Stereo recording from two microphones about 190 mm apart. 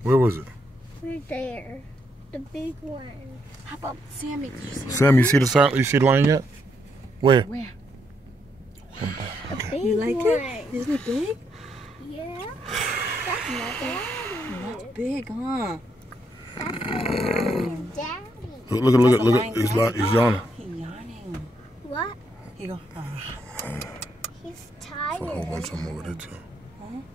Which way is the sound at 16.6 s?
30° left (ahead or behind).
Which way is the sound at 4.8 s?
10° left (ahead or behind).